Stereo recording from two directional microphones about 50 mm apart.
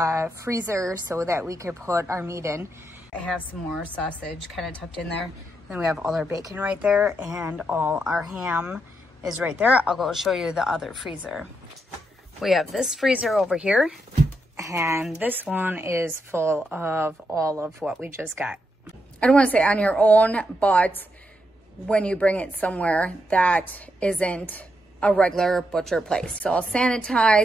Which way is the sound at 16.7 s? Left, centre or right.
Right.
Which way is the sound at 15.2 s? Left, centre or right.
Right.